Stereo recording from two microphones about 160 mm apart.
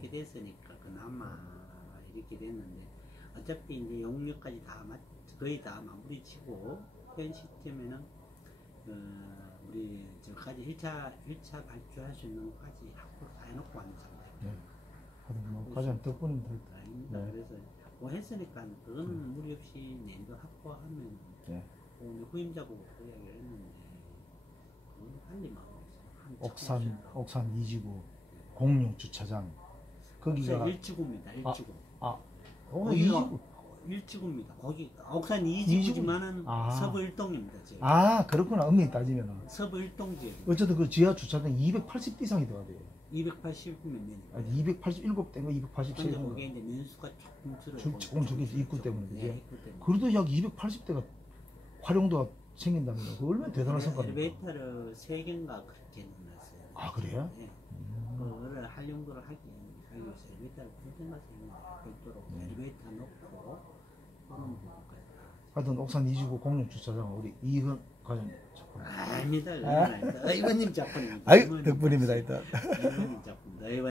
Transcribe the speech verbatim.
이렇게 됐으니까 그나마 이렇게 됐는데, 어차피 이제 용역까지 다 거의 다 마무리 치고 현 시점에는 어, 우리 저까지 일 차 일 차 발주할 수 있는 것까지 확보를 다 해놓고 왔는 상태. 네. 뭐 가장 덕분은 아닙니다. 네. 그래서 뭐 했으니까 그거는 음. 무리 없이 내도 확보하면 네. 오늘 후임자고 그 이야기를 했는데 그건 빨리 마무리했어요. 옥산 옥산 이 지구 네. 공용 주차장 거기가 일 지구입니다. 일 지구. 아, 아. 어, 이 지구. 일 지구입니다. 거기 옥산 이 지구지만은 아. 서부 일 동입니다. 지금. 아 그렇구나. 엄밀히 따지면은 서부 일 동 지역. 어쨌든 그 지하 주차장 이백팔십 대 이상이 들어가야 돼요. 이백팔십이면 되니까. 아니, 이백팔십칠 된 거 이백팔십칠. 근데 그게 이제 면수가 조금 줄어요. 조금 저기 입구 때문에. 네, 그래도 약 이백팔십 대가 활용도가 생긴다면 그 얼마나 대단한 성과입니까? 엘리베이터를 세 개인가 그렇게 넣어놨어요. 아 그래요? 네. 음. 그거를 활용도를 하기 하기 위해서 엘리베이터를 두 개인가 세 개인가 별도로 네. 엘리베이터 놓고 그런 부분까지. 하여튼 옥산 이 지구 공용 주차장 우리 이건 과연 작품. 아닙니다. 아? 이번님 작품입니다. 아유 덕분입니다 일단. 이번님 작품.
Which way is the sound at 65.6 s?
10° right (ahead or behind).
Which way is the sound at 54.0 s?
20° left (ahead or behind).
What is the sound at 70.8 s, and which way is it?
Speech, 15° right (ahead or behind).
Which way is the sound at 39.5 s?
20° left (ahead or behind).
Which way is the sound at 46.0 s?
20° left (ahead or behind).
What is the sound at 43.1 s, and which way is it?
A man's voice, 20° left (ahead or behind).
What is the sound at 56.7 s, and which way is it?
Speech, 5° right (ahead or behind).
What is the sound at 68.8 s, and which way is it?
Speech, 20° left (ahead or behind).